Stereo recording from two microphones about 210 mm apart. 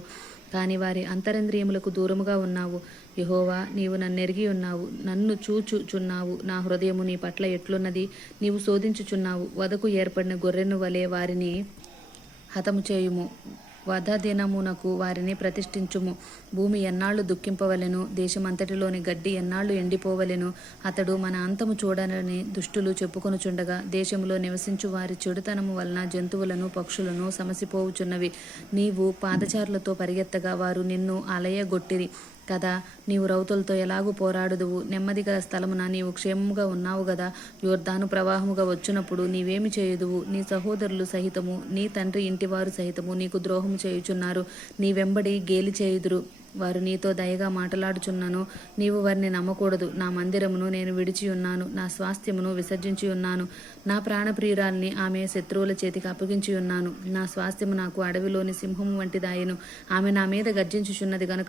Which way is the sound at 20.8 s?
Centre (ahead or behind).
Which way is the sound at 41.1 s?
5° left (ahead or behind).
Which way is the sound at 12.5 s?
Centre (ahead or behind).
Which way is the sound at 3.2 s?
20° right (ahead or behind).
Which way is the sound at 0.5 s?
Centre (ahead or behind).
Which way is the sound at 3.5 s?
Centre (ahead or behind).